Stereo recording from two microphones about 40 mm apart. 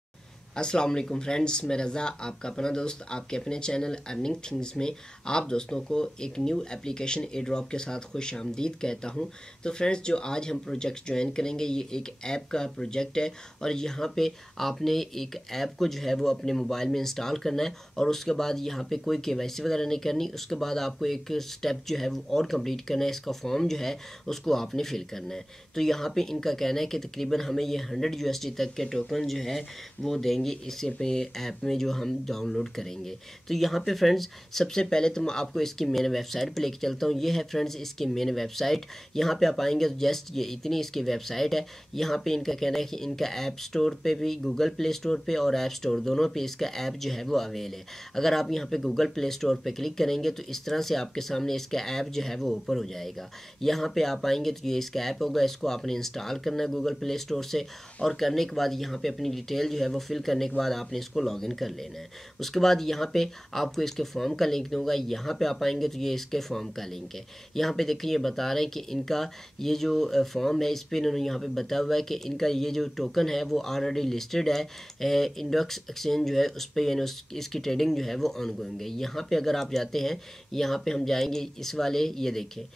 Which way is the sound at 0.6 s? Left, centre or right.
Left.